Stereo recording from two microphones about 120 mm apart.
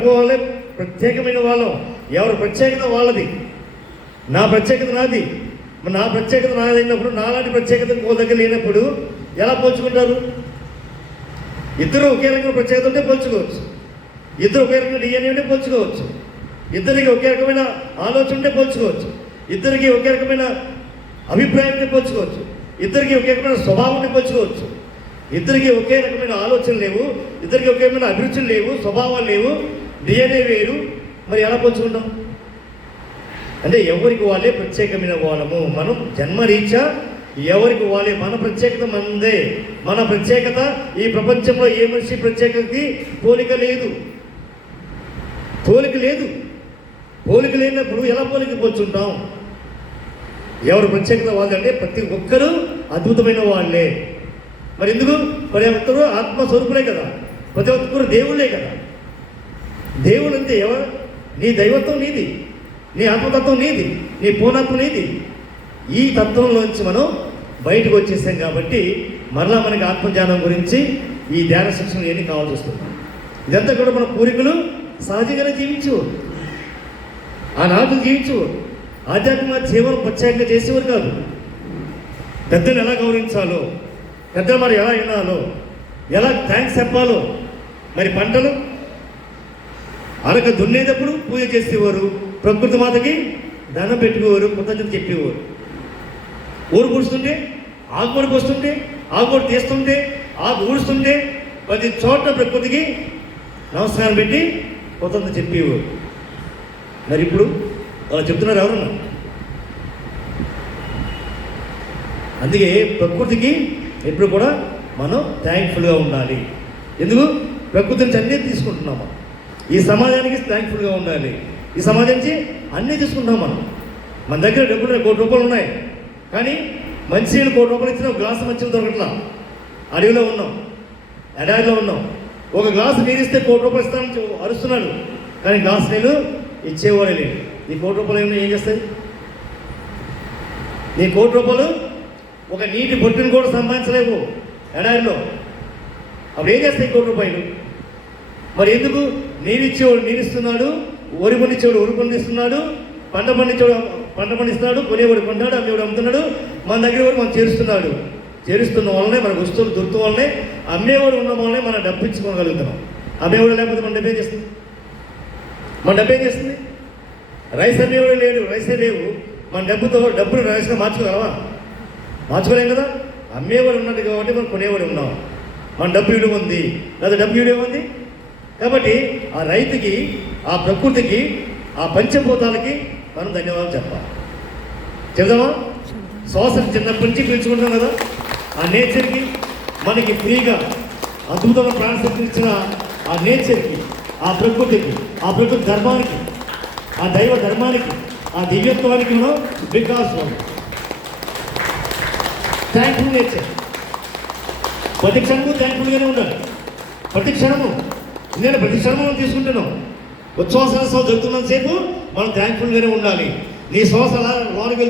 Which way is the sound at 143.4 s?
45° right (ahead or behind).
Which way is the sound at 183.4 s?
45° right (ahead or behind).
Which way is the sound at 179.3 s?
45° right (ahead or behind).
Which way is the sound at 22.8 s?
45° right (ahead or behind).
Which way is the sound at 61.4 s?
45° right (ahead or behind).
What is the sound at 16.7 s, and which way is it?
A man's voice, 45° right (ahead or behind).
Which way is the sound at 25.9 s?
45° right (ahead or behind).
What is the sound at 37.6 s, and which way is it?
A man's voice, 45° right (ahead or behind).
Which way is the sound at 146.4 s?
45° right (ahead or behind).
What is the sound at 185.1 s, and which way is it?
Speech, 45° right (ahead or behind).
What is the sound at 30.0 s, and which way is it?
A man's voice, 45° right (ahead or behind).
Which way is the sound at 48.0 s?
45° right (ahead or behind).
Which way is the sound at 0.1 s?
45° right (ahead or behind).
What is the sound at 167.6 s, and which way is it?
A man's voice, 40° right (ahead or behind).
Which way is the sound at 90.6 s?
25° right (ahead or behind).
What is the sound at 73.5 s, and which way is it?
A man's voice, 45° right (ahead or behind).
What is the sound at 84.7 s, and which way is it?
A man's voice, 45° right (ahead or behind).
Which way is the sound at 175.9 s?
45° right (ahead or behind).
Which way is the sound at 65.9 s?
45° right (ahead or behind).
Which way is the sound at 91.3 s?
60° right (ahead or behind).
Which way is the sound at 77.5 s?
45° right (ahead or behind).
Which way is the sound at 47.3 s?
50° right (ahead or behind).